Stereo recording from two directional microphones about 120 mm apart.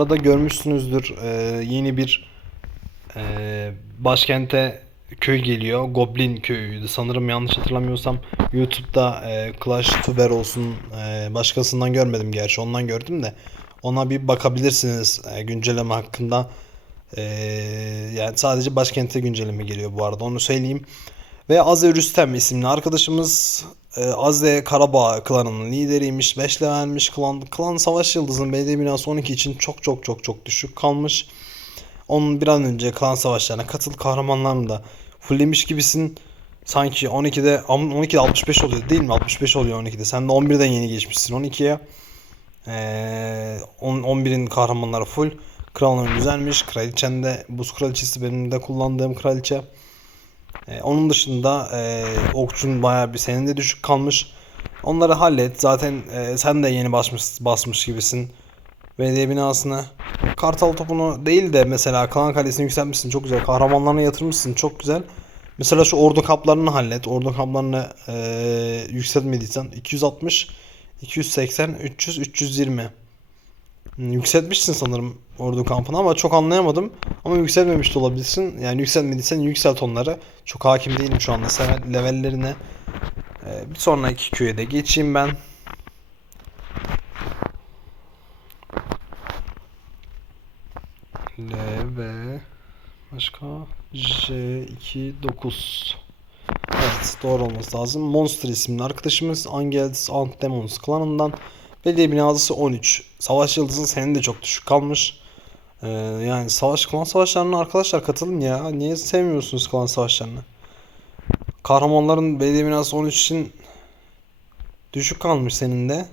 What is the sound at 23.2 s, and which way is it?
Speech, 15° right (ahead or behind).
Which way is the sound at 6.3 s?
10° left (ahead or behind).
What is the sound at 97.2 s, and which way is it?
Speech, 15° right (ahead or behind).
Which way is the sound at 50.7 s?
20° right (ahead or behind).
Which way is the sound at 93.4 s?
15° right (ahead or behind).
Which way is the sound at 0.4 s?
30° right (ahead or behind).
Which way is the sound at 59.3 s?
20° right (ahead or behind).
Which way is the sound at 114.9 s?
20° right (ahead or behind).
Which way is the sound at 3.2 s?
15° right (ahead or behind).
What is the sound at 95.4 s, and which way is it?
Speech, centre (ahead or behind).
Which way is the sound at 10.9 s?
15° right (ahead or behind).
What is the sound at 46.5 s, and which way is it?
A man's voice, 15° right (ahead or behind).